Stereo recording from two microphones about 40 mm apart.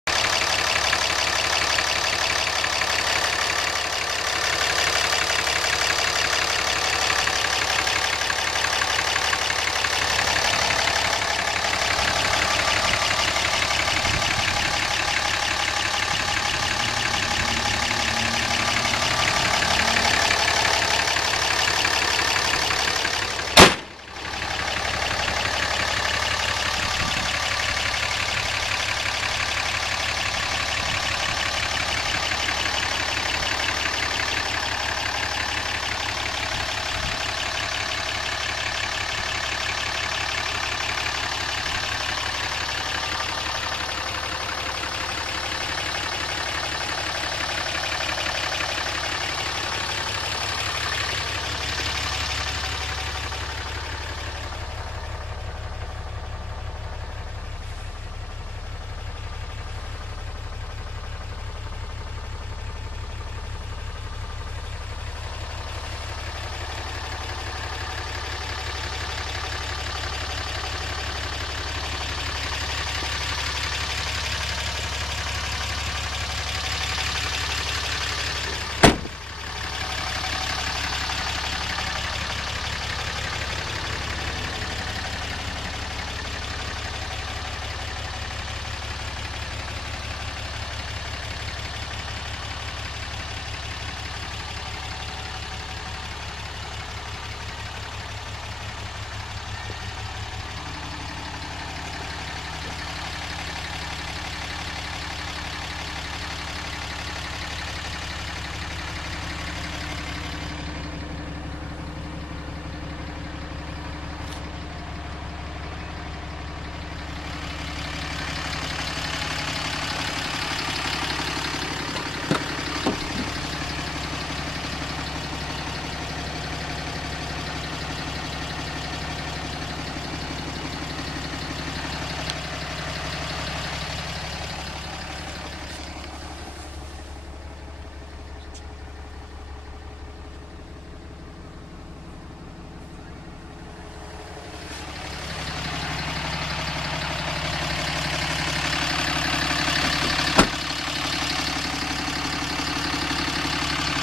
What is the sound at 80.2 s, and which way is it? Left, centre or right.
Vehicle, centre.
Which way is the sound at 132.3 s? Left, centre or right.
Centre.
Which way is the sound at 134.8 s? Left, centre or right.
Right.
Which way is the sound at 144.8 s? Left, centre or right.
Centre.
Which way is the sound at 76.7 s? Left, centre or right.
Centre.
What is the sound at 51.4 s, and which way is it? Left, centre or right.
Vehicle, centre.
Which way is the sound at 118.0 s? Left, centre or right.
Centre.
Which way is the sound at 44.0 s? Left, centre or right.
Left.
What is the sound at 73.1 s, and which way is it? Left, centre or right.
Vehicle, centre.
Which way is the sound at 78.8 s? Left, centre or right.
Left.